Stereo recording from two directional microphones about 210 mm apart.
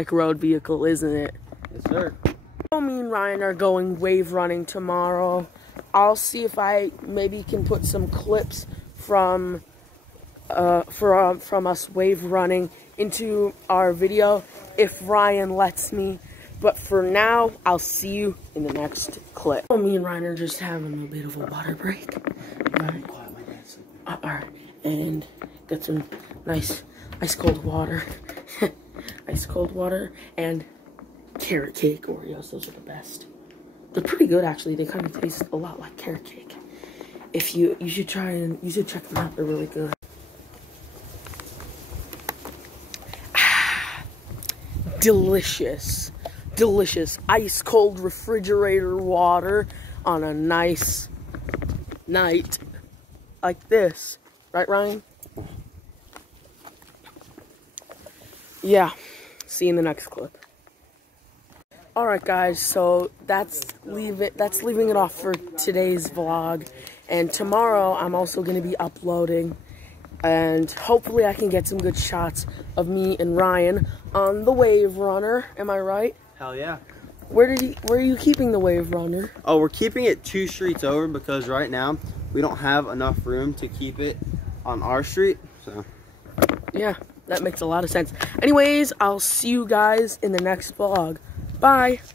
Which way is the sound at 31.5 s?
50° right (ahead or behind).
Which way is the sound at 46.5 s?
Centre (ahead or behind).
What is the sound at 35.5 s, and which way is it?
Speech, 5° left (ahead or behind).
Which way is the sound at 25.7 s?
10° right (ahead or behind).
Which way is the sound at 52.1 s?
50° left (ahead or behind).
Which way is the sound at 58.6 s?
Centre (ahead or behind).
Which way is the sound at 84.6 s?
15° left (ahead or behind).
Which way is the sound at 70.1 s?
15° left (ahead or behind).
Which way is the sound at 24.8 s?
25° right (ahead or behind).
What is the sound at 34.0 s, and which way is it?
Speech, 10° left (ahead or behind).